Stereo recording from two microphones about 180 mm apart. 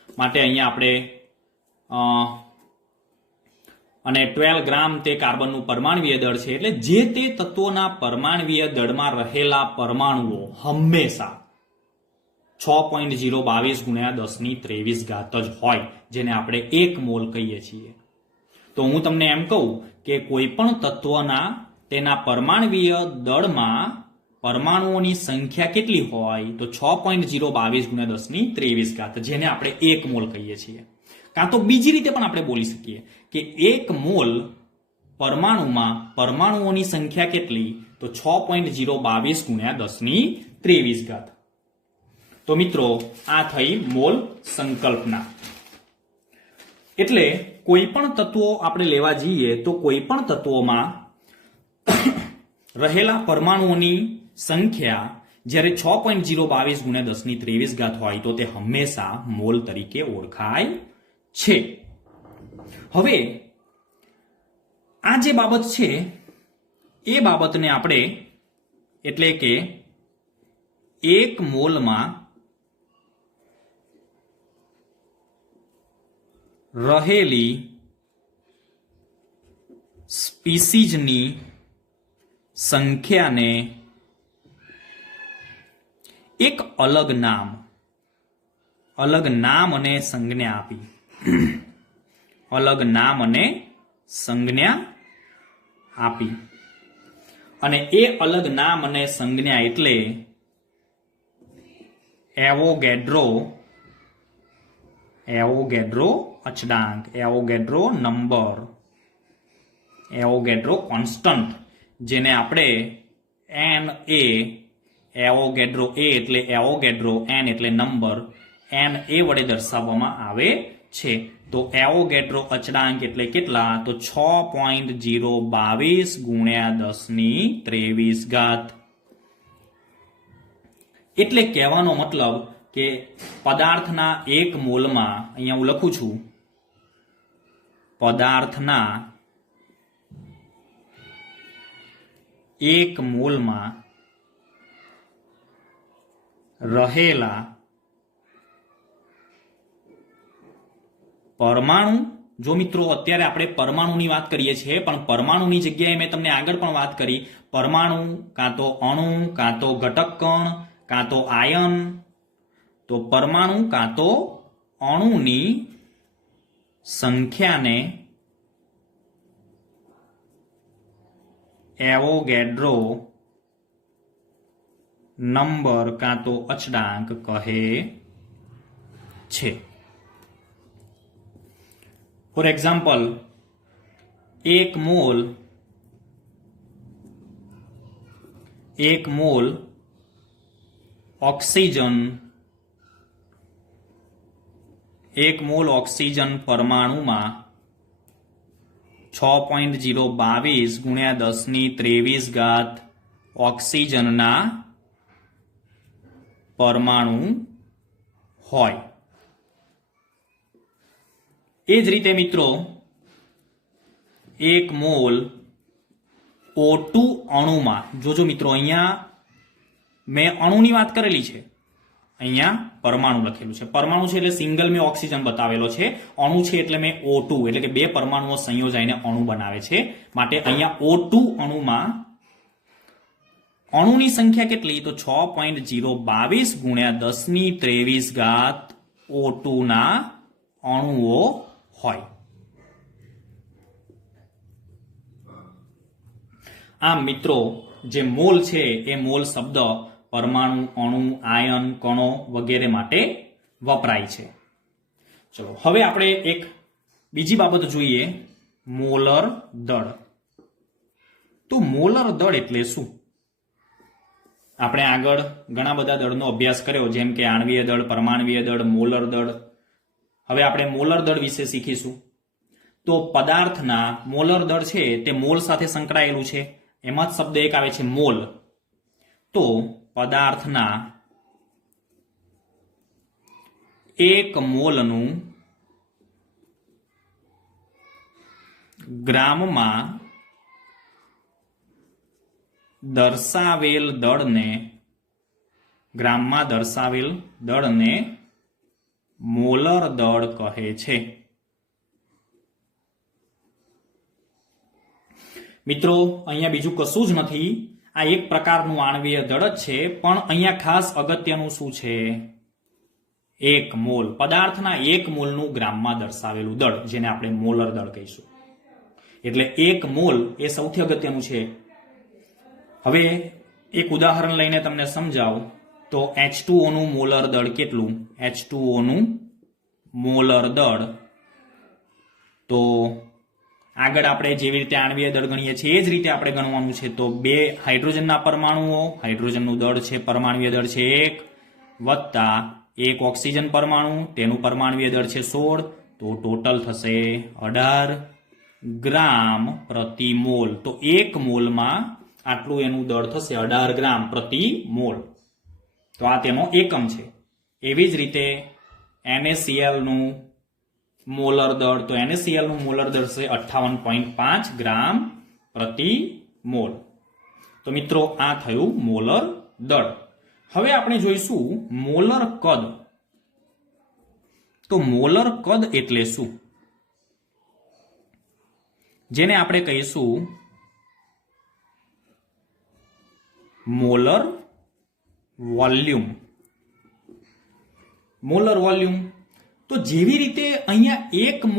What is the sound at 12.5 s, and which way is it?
Speech, 40° left (ahead or behind).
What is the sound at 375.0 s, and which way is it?
Speech, 65° left (ahead or behind).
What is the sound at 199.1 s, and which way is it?
Speech, 60° left (ahead or behind).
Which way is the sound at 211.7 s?
55° left (ahead or behind).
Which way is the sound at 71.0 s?
70° left (ahead or behind).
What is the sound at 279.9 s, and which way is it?
Speech, 55° left (ahead or behind).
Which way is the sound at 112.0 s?
55° left (ahead or behind).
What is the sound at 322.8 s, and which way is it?
A man's voice, 50° left (ahead or behind).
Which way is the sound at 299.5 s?
55° left (ahead or behind).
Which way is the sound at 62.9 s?
55° left (ahead or behind).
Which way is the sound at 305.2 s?
45° left (ahead or behind).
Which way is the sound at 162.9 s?
60° left (ahead or behind).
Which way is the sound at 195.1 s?
60° left (ahead or behind).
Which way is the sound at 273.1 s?
50° left (ahead or behind).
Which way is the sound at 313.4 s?
40° left (ahead or behind).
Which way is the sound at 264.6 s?
40° left (ahead or behind).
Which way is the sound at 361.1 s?
35° left (ahead or behind).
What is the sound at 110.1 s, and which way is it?
Speech, 65° left (ahead or behind).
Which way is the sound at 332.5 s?
55° left (ahead or behind).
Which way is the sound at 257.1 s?
55° left (ahead or behind).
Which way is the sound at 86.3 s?
60° left (ahead or behind).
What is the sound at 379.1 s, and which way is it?
Speech, 60° left (ahead or behind).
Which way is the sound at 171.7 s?
65° left (ahead or behind).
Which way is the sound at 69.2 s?
65° left (ahead or behind).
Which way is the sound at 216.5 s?
60° left (ahead or behind).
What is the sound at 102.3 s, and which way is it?
Speech, 65° left (ahead or behind).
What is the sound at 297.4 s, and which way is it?
Speech, 55° left (ahead or behind).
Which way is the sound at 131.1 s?
55° left (ahead or behind).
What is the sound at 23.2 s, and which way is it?
A man's voice, 45° left (ahead or behind).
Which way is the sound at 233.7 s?
60° left (ahead or behind).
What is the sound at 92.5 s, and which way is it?
Speech, 65° left (ahead or behind).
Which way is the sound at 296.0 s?
55° left (ahead or behind).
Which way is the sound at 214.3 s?
60° left (ahead or behind).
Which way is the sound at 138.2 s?
65° left (ahead or behind).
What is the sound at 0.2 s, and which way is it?
Speech, 35° left (ahead or behind).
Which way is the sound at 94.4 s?
65° left (ahead or behind).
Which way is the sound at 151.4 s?
60° left (ahead or behind).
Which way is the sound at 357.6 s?
50° left (ahead or behind).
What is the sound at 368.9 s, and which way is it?
Speech, 45° left (ahead or behind).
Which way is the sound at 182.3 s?
40° left (ahead or behind).